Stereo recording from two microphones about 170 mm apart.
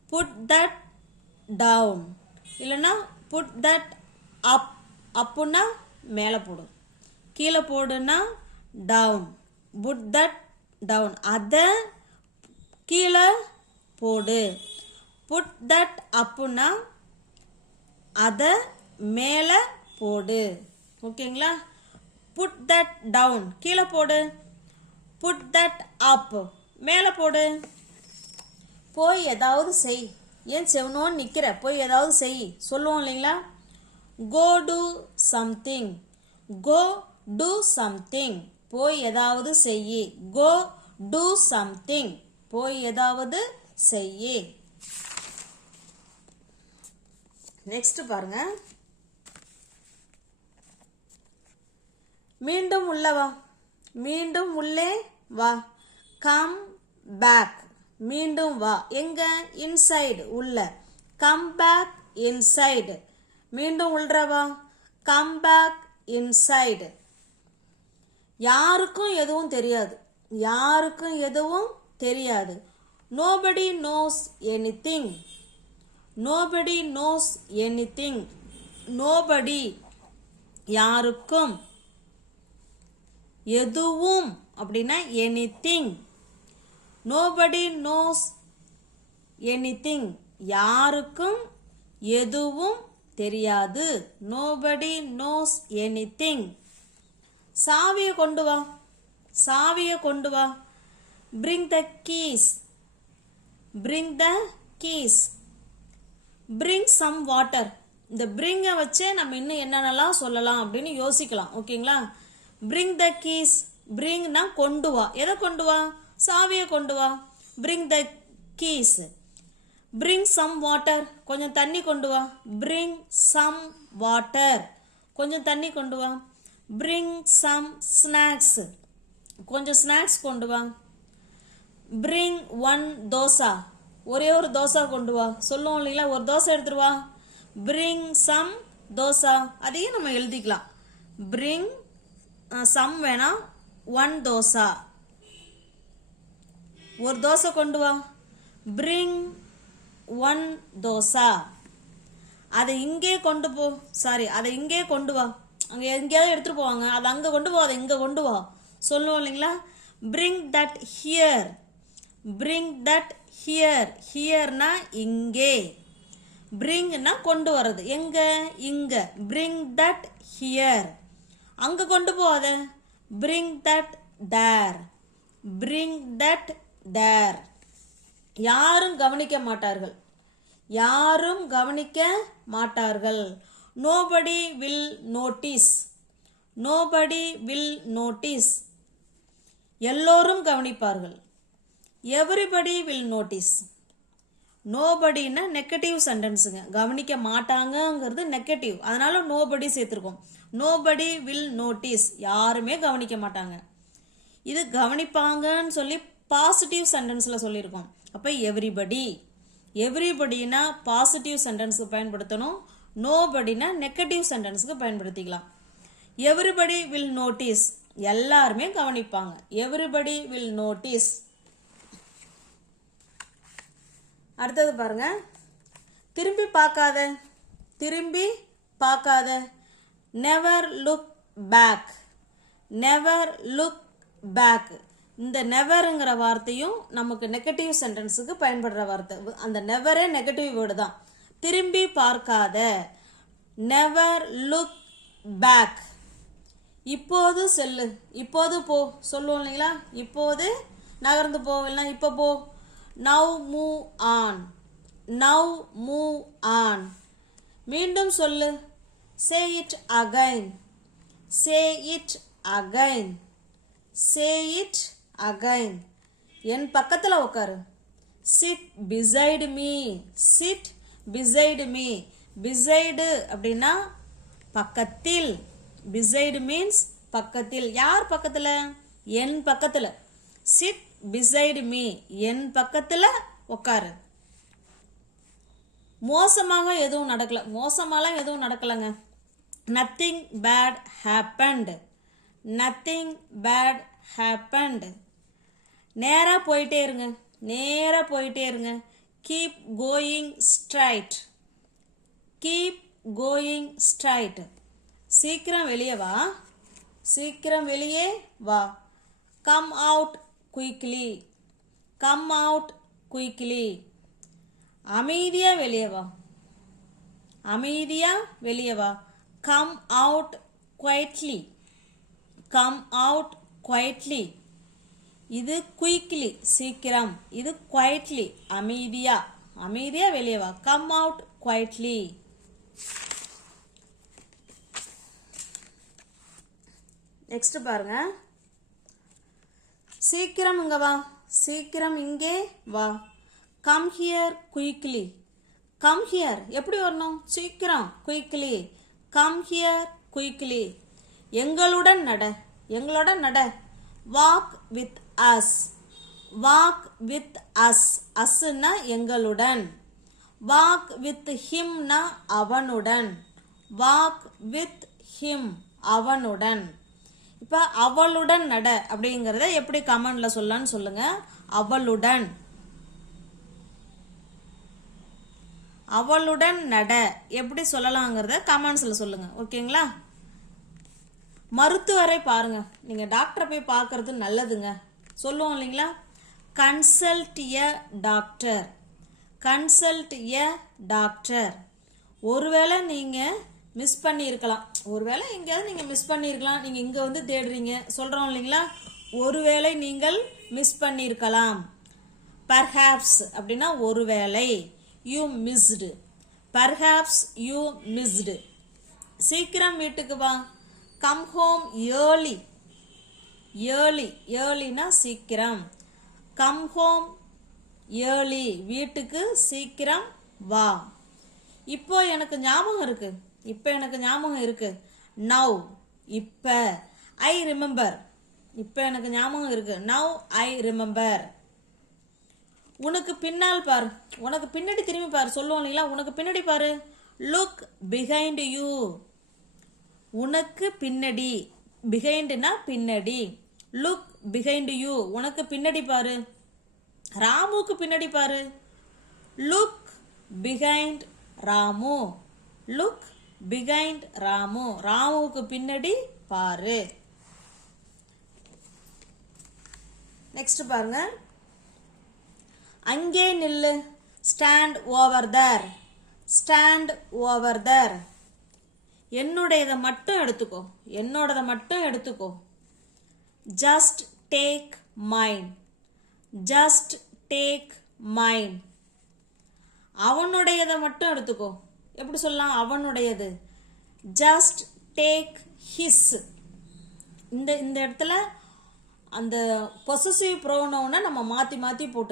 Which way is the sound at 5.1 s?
30° left (ahead or behind).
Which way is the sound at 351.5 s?
35° left (ahead or behind).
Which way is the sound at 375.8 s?
45° left (ahead or behind).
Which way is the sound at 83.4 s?
40° left (ahead or behind).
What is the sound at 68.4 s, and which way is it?
A woman's voice, 30° left (ahead or behind).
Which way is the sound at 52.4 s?
20° left (ahead or behind).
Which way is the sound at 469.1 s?
40° left (ahead or behind).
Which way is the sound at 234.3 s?
25° left (ahead or behind).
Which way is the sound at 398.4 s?
40° left (ahead or behind).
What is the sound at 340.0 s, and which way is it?
A woman's voice, 25° left (ahead or behind).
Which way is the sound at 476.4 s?
35° left (ahead or behind).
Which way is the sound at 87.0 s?
40° left (ahead or behind).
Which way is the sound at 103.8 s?
40° left (ahead or behind).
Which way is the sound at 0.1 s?
35° left (ahead or behind).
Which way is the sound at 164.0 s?
45° left (ahead or behind).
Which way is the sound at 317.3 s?
35° left (ahead or behind).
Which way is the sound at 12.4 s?
35° left (ahead or behind).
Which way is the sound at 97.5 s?
30° left (ahead or behind).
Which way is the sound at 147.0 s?
50° left (ahead or behind).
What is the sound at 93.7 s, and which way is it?
A woman's voice, 35° left (ahead or behind).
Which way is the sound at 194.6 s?
45° left (ahead or behind).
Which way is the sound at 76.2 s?
30° left (ahead or behind).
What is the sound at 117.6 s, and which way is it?
A woman's voice, 40° left (ahead or behind).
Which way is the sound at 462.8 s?
25° left (ahead or behind).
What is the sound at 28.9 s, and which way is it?
A woman's voice, 25° left (ahead or behind).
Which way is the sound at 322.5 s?
35° left (ahead or behind).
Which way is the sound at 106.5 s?
40° left (ahead or behind).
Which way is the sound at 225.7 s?
25° left (ahead or behind).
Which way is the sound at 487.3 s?
35° left (ahead or behind).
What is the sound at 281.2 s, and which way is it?
A woman's voice, 35° left (ahead or behind).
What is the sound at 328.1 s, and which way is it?
A woman's voice, 35° left (ahead or behind).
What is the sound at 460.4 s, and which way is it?
Speech, 20° left (ahead or behind).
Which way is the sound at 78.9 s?
40° left (ahead or behind).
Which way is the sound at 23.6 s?
40° left (ahead or behind).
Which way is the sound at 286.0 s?
40° left (ahead or behind).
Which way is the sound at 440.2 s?
40° left (ahead or behind).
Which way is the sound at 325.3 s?
35° left (ahead or behind).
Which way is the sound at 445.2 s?
35° left (ahead or behind).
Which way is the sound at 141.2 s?
50° left (ahead or behind).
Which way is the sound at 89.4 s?
35° left (ahead or behind).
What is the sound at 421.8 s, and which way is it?
A woman's voice, 30° left (ahead or behind).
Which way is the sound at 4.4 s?
30° left (ahead or behind).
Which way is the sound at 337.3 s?
15° left (ahead or behind).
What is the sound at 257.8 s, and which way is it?
A woman's voice, 30° left (ahead or behind).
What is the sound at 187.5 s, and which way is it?
A woman's voice, 35° left (ahead or behind).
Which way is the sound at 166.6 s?
45° left (ahead or behind).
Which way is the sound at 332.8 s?
Centre (ahead or behind).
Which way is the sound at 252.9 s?
35° left (ahead or behind).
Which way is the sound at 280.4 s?
40° left (ahead or behind).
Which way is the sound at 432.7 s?
40° left (ahead or behind).